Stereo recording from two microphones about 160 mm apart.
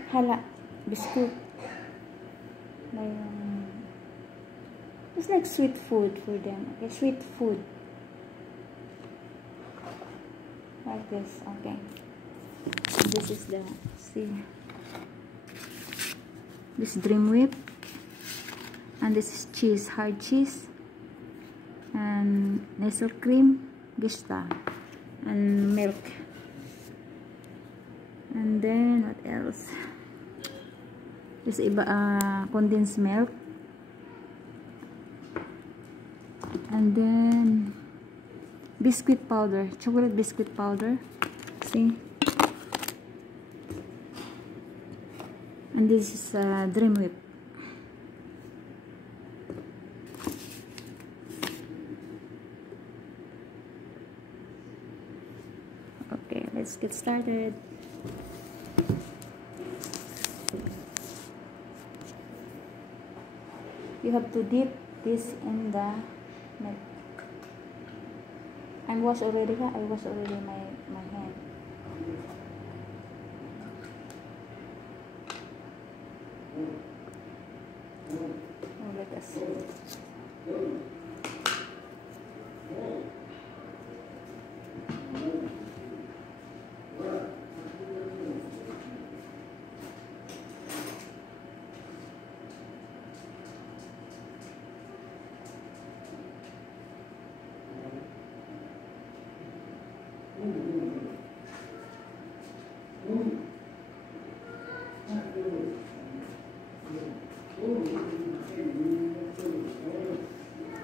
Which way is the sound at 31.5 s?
20° right (ahead or behind).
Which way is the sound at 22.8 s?
20° right (ahead or behind).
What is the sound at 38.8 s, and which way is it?
A woman's voice, 20° right (ahead or behind).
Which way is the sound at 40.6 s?
5° right (ahead or behind).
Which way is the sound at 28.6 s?
15° right (ahead or behind).